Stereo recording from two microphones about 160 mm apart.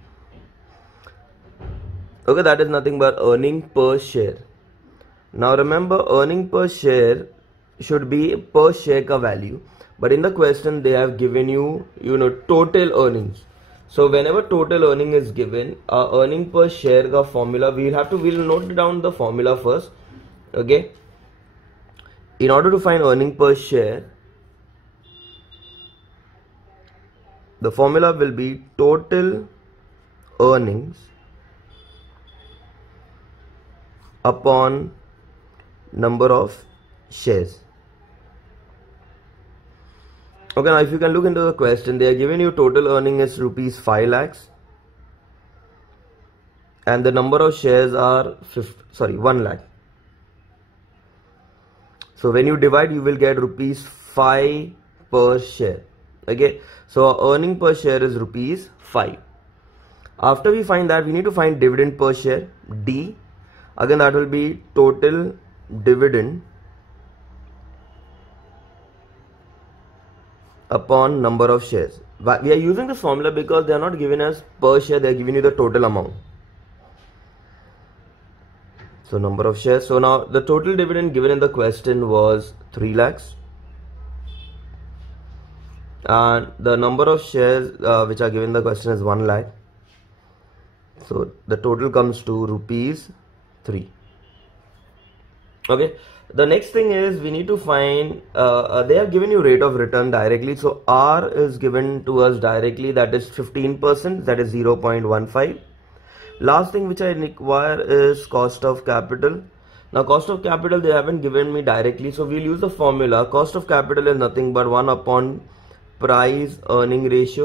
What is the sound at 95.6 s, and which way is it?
Speech, 35° right (ahead or behind).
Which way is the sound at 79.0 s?
25° right (ahead or behind).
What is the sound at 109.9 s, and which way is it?
Speech, 35° right (ahead or behind).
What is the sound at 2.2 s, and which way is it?
A man's voice, 15° right (ahead or behind).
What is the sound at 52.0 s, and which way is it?
Speech, 20° right (ahead or behind).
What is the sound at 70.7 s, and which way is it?
Speech, 25° right (ahead or behind).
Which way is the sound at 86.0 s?
30° right (ahead or behind).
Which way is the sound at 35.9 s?
25° right (ahead or behind).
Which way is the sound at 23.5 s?
15° right (ahead or behind).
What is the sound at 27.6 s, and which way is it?
Speech, 20° right (ahead or behind).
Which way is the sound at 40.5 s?
20° right (ahead or behind).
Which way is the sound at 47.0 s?
30° right (ahead or behind).